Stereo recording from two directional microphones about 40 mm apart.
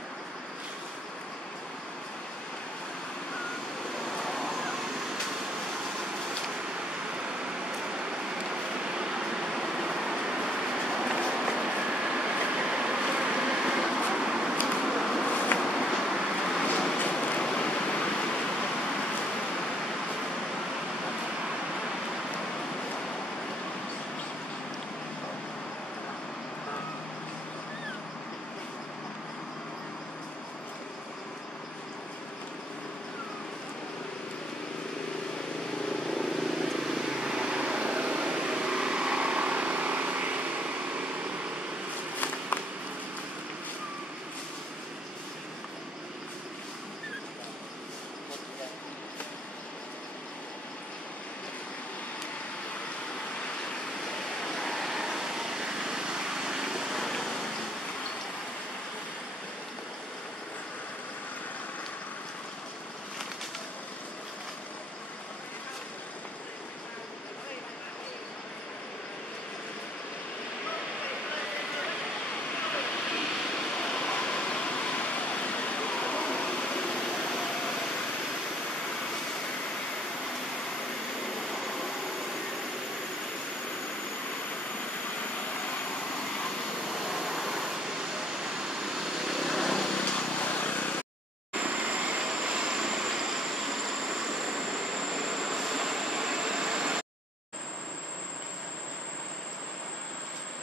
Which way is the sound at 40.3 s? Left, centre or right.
Right.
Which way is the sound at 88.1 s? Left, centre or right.
Centre.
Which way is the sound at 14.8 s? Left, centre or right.
Centre.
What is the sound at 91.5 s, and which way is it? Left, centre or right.
Vehicle, right.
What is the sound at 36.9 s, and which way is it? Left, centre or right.
Vehicle, centre.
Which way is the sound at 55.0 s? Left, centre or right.
Centre.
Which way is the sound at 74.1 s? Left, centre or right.
Left.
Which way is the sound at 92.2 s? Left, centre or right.
Right.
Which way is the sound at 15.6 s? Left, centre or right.
Centre.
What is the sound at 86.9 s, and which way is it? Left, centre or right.
Vehicle, centre.